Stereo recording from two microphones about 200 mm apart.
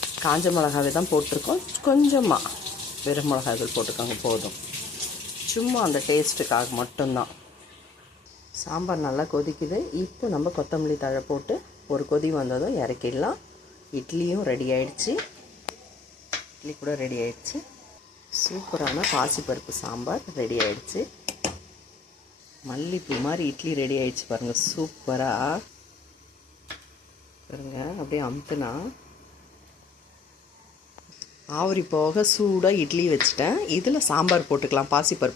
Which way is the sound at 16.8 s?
10° left (ahead or behind).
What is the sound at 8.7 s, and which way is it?
Speech, 10° left (ahead or behind).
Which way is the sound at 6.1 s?
20° left (ahead or behind).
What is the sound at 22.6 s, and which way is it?
Speech, 10° left (ahead or behind).